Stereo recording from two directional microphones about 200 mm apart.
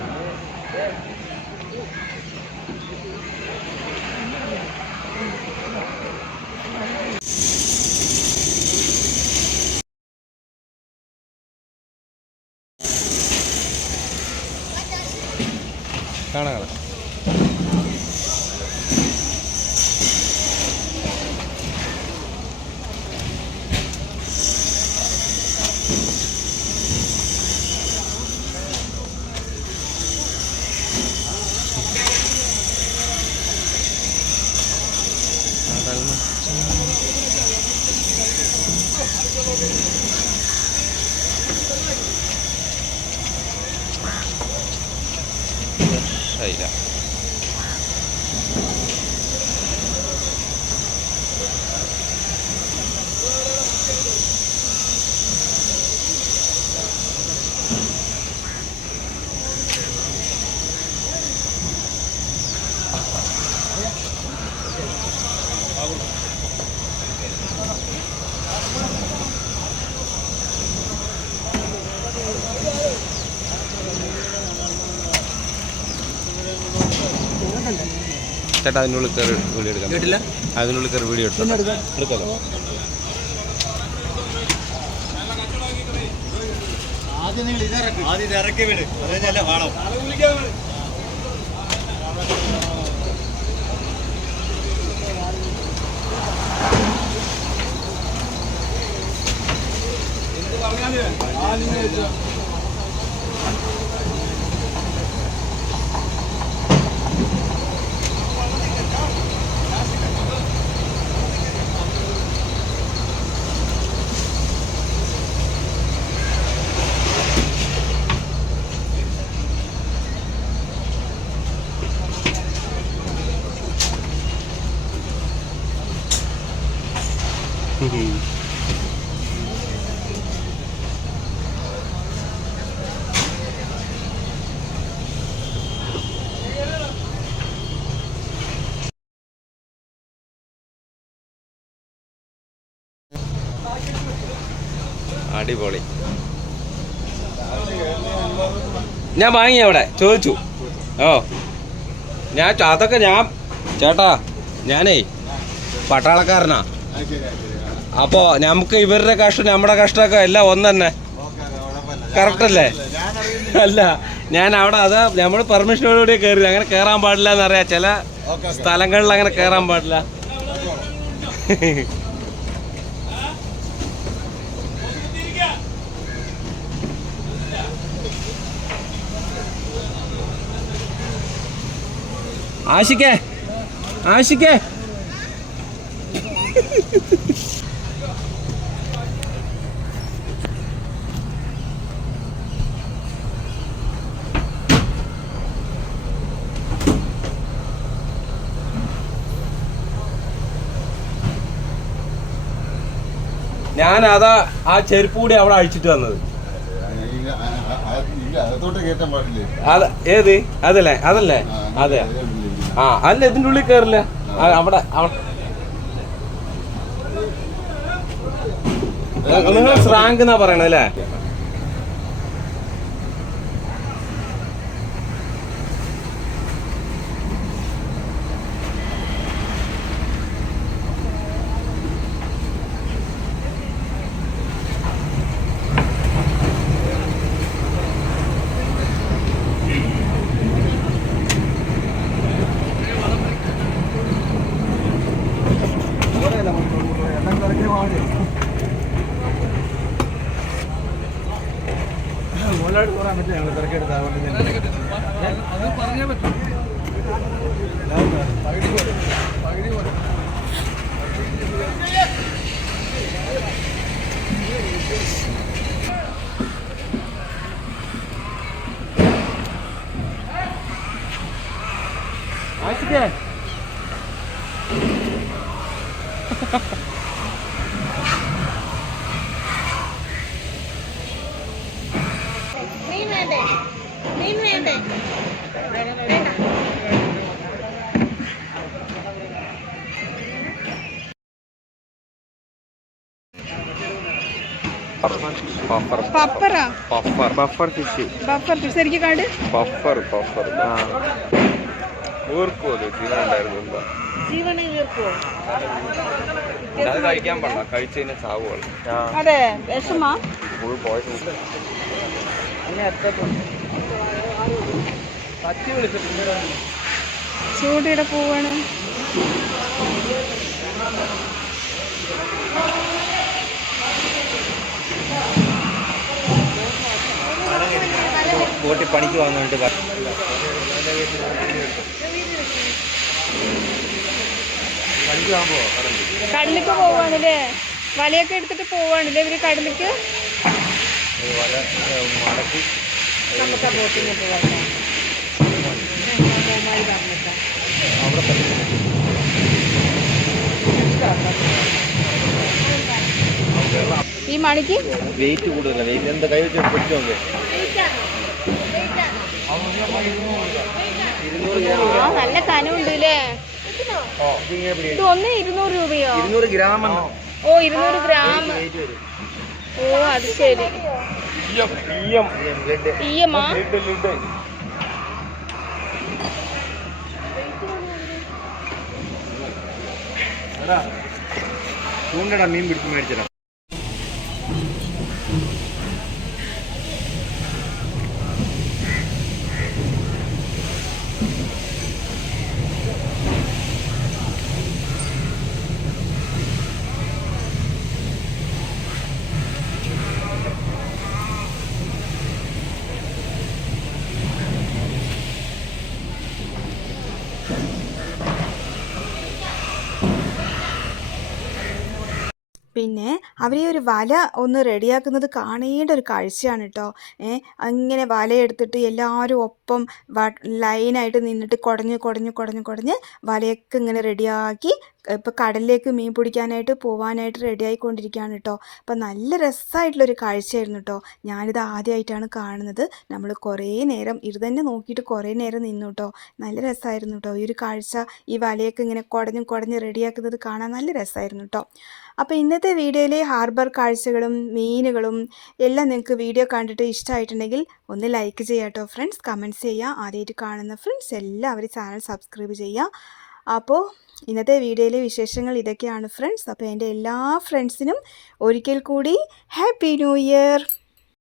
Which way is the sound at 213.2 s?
10° right (ahead or behind).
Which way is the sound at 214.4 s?
15° left (ahead or behind).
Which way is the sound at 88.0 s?
60° right (ahead or behind).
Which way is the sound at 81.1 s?
25° right (ahead or behind).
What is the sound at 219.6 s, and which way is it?
Speech, 10° left (ahead or behind).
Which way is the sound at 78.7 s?
15° right (ahead or behind).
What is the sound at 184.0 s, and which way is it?
Speech, 55° right (ahead or behind).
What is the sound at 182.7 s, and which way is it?
A man's voice, 40° right (ahead or behind).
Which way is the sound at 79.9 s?
60° right (ahead or behind).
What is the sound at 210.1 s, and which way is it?
A man's voice, 10° left (ahead or behind).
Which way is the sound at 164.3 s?
Centre (ahead or behind).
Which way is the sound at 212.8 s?
Centre (ahead or behind).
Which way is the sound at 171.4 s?
10° left (ahead or behind).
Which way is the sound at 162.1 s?
5° left (ahead or behind).